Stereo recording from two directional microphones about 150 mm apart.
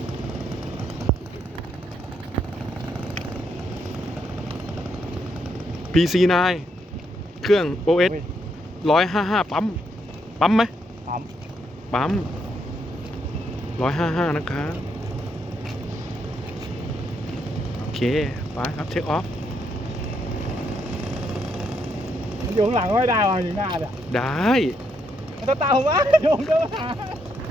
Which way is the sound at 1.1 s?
25° left (ahead or behind).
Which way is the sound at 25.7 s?
30° right (ahead or behind).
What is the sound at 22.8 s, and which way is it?
Speech, 20° right (ahead or behind).